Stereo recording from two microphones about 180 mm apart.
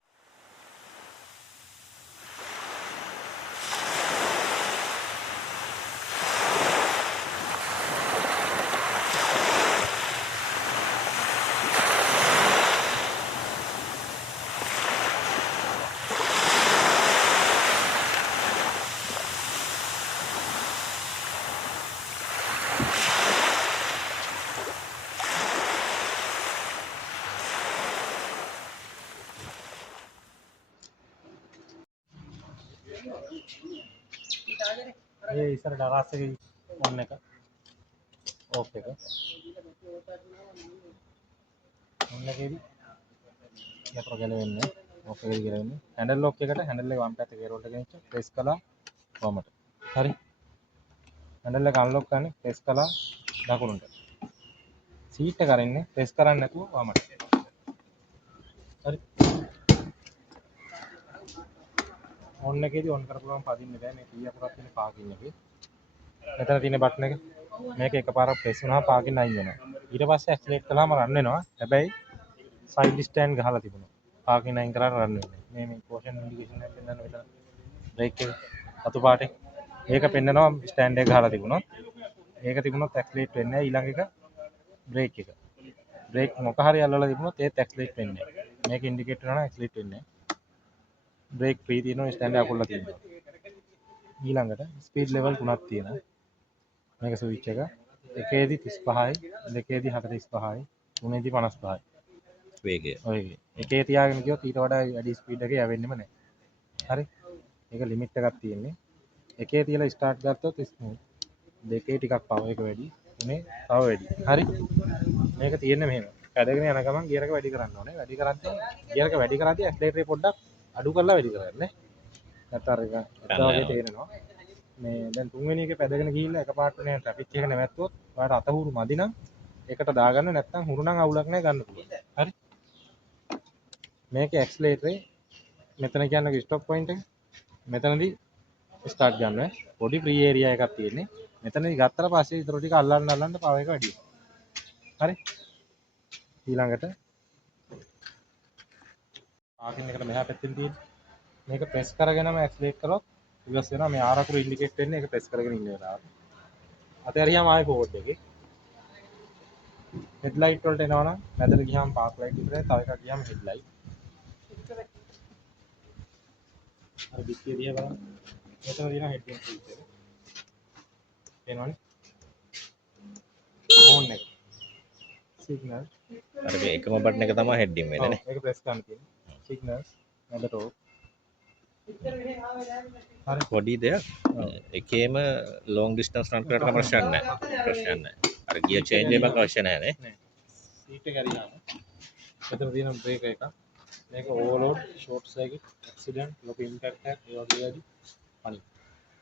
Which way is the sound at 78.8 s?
Centre (ahead or behind).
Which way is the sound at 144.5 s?
15° right (ahead or behind).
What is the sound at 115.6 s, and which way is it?
Speech, 15° right (ahead or behind).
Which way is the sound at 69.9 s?
40° right (ahead or behind).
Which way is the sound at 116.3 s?
Centre (ahead or behind).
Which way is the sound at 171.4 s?
25° right (ahead or behind).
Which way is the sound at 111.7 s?
15° right (ahead or behind).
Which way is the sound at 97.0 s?
15° right (ahead or behind).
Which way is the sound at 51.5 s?
30° right (ahead or behind).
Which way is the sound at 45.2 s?
20° right (ahead or behind).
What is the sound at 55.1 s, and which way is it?
Speech, 30° right (ahead or behind).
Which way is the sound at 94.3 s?
15° right (ahead or behind).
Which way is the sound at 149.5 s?
25° right (ahead or behind).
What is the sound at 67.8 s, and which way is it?
Speech, 10° right (ahead or behind).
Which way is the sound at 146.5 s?
15° right (ahead or behind).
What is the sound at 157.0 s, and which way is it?
Speech, 20° right (ahead or behind).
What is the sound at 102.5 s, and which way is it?
Speech, centre (ahead or behind).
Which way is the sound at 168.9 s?
20° right (ahead or behind).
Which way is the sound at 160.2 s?
25° right (ahead or behind).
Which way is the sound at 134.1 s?
20° right (ahead or behind).